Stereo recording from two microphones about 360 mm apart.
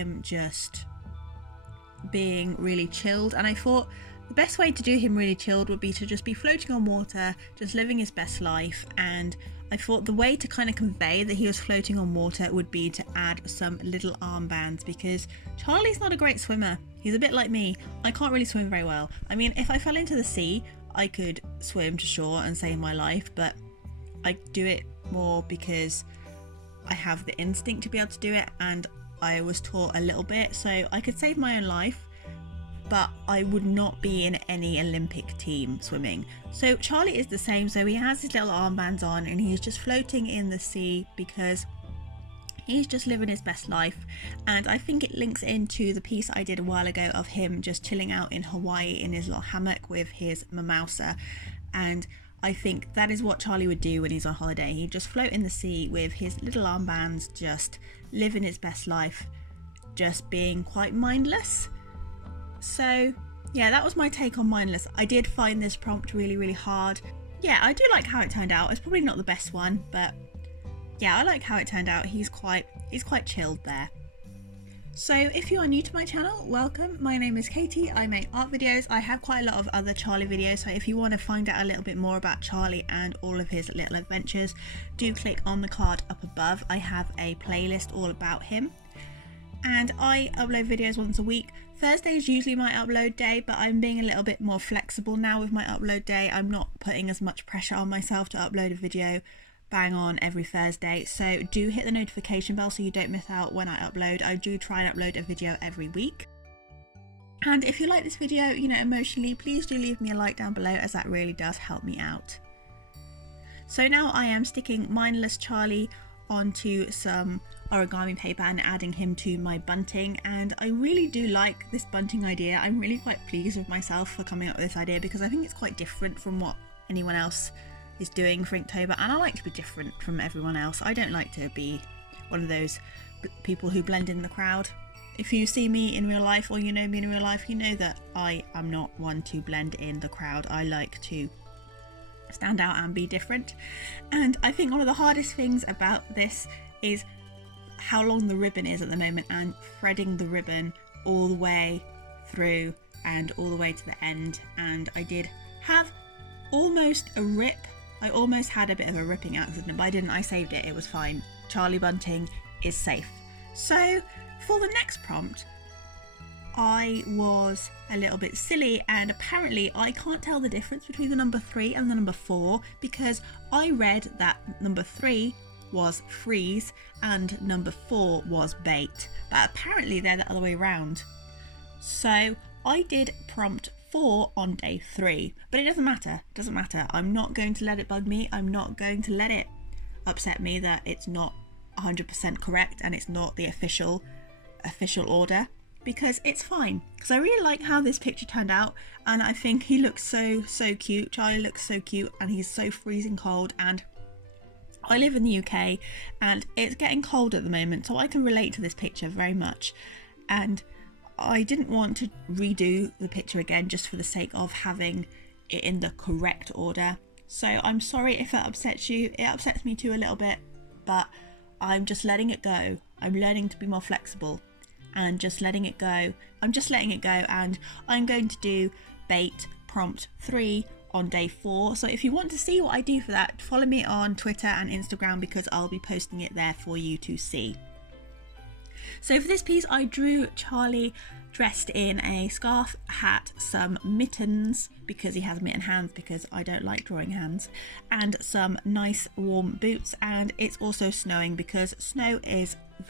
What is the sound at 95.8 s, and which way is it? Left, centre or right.
Speech, right.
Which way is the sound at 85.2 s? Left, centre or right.
Right.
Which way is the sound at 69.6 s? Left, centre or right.
Right.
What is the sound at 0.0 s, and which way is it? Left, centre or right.
Speech, right.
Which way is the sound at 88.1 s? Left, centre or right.
Right.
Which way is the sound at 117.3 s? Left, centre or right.
Right.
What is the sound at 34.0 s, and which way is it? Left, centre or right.
Speech, right.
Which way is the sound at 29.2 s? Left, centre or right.
Right.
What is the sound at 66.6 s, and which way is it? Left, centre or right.
Speech, right.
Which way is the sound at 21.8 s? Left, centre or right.
Right.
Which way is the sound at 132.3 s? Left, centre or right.
Right.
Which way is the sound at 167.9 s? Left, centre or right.
Right.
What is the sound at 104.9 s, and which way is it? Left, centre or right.
Speech, right.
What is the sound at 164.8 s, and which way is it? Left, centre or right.
Speech, right.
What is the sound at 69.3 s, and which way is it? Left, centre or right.
Speech, right.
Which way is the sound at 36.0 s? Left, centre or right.
Right.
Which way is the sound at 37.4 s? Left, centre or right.
Right.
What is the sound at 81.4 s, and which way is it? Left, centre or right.
Speech, right.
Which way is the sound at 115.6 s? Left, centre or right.
Right.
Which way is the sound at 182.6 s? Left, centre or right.
Right.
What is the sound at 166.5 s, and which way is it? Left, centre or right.
Speech, right.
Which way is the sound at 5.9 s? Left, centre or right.
Right.